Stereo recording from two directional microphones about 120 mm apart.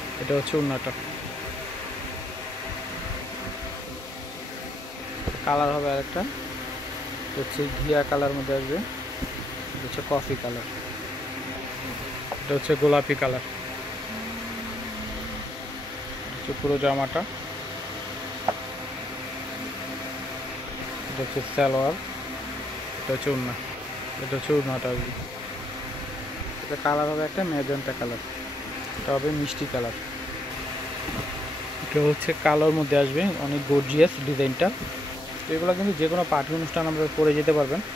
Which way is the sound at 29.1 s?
30° left (ahead or behind).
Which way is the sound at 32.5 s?
10° left (ahead or behind).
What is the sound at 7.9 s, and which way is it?
Speech, 15° left (ahead or behind).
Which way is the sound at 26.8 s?
20° left (ahead or behind).